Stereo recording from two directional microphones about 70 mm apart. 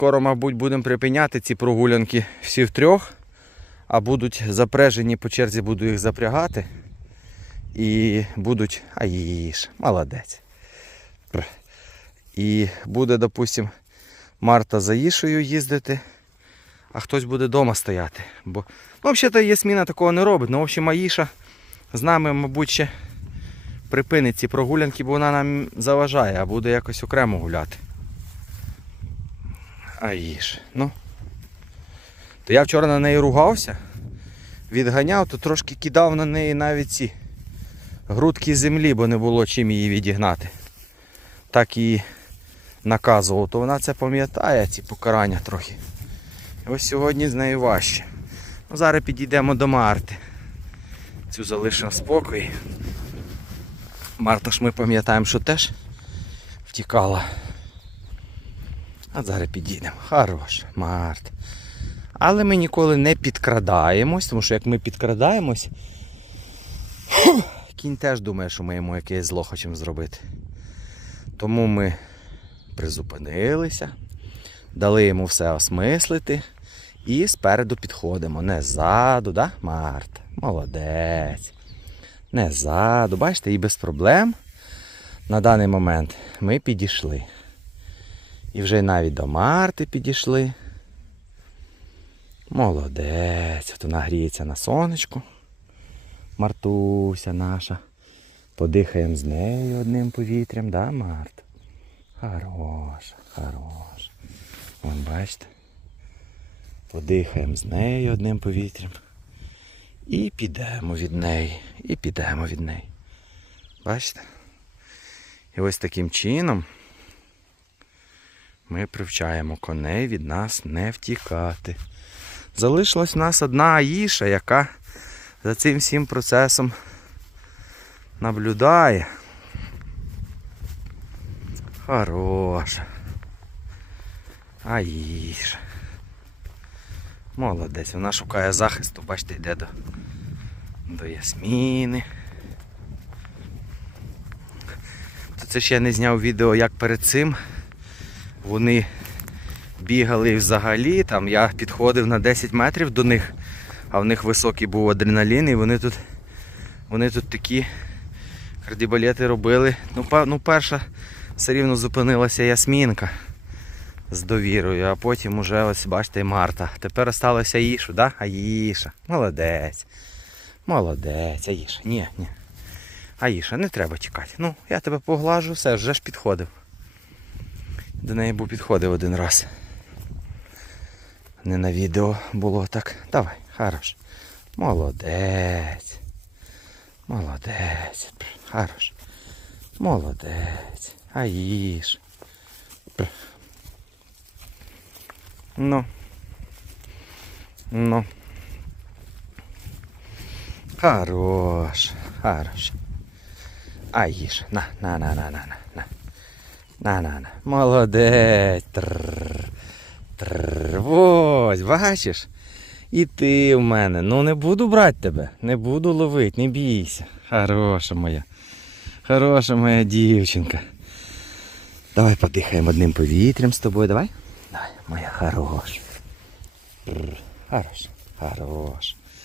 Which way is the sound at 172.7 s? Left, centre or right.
Right.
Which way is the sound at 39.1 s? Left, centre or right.
Right.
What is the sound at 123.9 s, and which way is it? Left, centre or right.
Speech, centre.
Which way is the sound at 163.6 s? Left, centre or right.
Right.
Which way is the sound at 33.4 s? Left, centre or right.
Right.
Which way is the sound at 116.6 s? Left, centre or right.
Centre.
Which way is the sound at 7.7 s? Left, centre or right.
Right.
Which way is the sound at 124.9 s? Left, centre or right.
Right.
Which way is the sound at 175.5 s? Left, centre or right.
Right.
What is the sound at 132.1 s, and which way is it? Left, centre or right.
Speech, centre.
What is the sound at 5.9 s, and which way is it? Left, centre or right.
Speech, right.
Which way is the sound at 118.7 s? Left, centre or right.
Centre.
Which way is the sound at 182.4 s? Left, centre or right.
Right.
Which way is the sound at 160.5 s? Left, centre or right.
Centre.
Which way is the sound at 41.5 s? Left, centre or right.
Right.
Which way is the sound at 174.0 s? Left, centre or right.
Right.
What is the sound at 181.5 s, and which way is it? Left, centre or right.
Speech, right.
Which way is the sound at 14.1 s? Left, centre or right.
Right.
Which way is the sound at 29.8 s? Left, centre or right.
Right.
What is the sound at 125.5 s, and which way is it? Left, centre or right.
Speech, right.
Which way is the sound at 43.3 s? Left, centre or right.
Right.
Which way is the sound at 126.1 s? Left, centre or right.
Right.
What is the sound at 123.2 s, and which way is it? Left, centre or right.
Speech, right.